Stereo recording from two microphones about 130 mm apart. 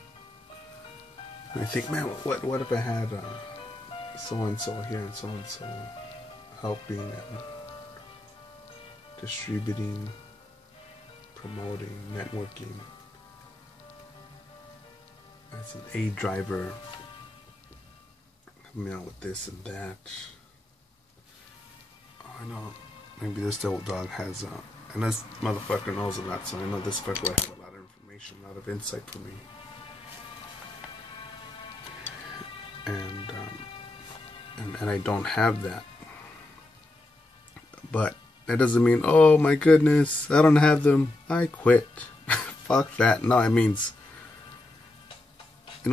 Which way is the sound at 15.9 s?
10° left (ahead or behind).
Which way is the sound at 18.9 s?
10° left (ahead or behind).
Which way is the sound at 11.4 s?
40° left (ahead or behind).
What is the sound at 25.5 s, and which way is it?
Speech, 5° left (ahead or behind).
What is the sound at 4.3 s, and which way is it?
Speech, 40° left (ahead or behind).